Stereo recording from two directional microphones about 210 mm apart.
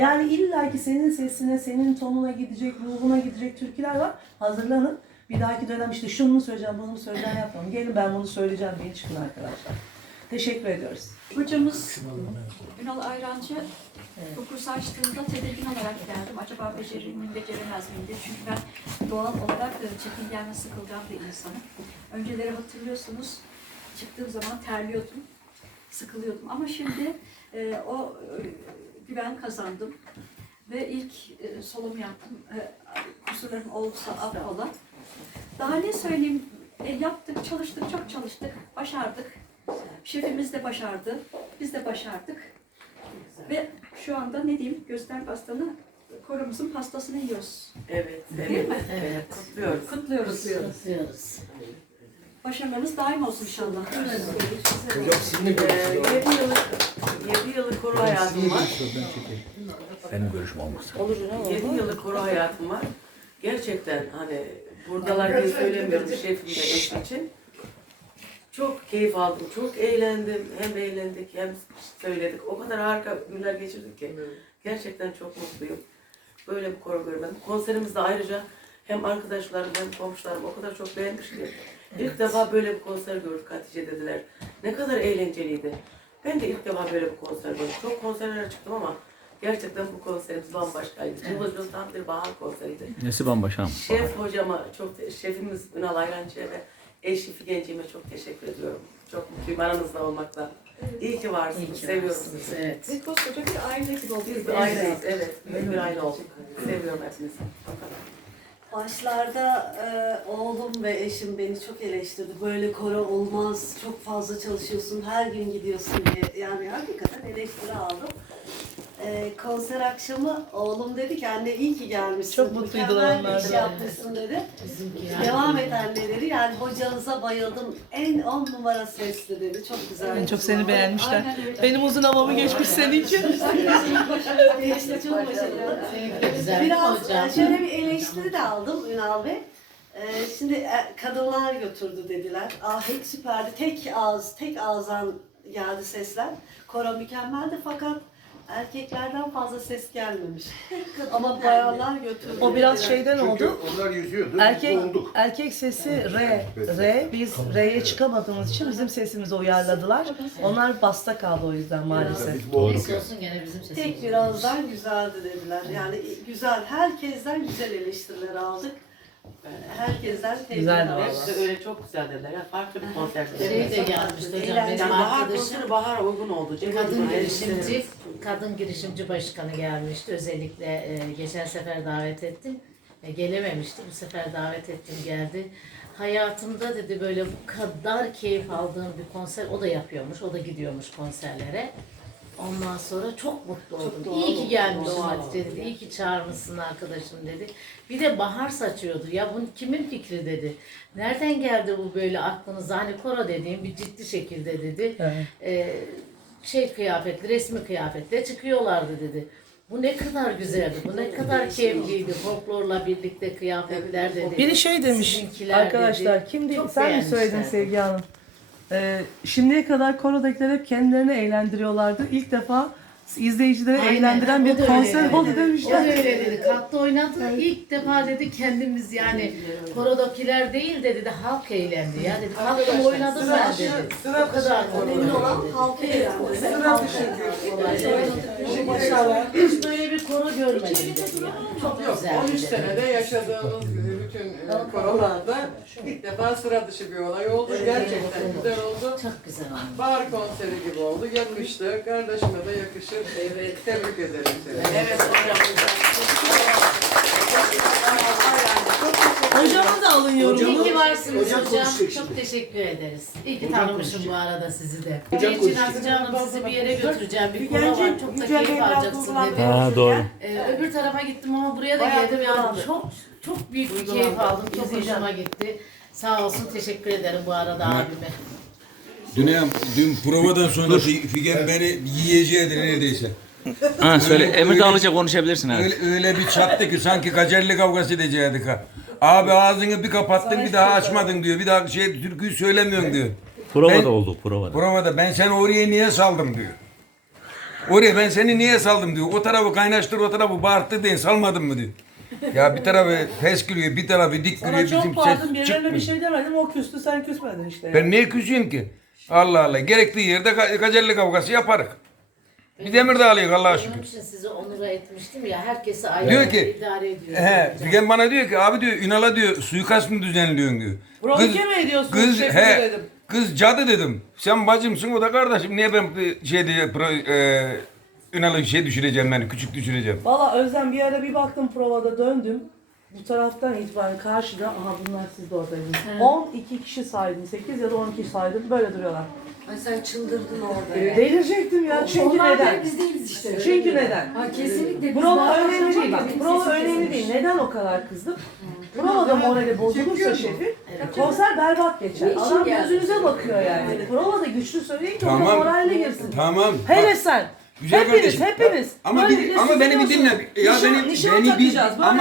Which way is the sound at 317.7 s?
Centre (ahead or behind).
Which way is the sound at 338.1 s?
10° left (ahead or behind).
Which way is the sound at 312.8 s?
Centre (ahead or behind).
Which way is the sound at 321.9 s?
Centre (ahead or behind).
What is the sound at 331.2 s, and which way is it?
Speech, 40° right (ahead or behind).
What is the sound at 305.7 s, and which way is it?
Speech, 30° right (ahead or behind).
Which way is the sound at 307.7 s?
Centre (ahead or behind).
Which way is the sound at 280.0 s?
45° left (ahead or behind).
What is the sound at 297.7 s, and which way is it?
A man's voice, centre (ahead or behind).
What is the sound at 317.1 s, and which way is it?
Speech, 15° left (ahead or behind).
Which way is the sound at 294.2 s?
10° left (ahead or behind).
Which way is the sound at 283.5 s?
5° left (ahead or behind).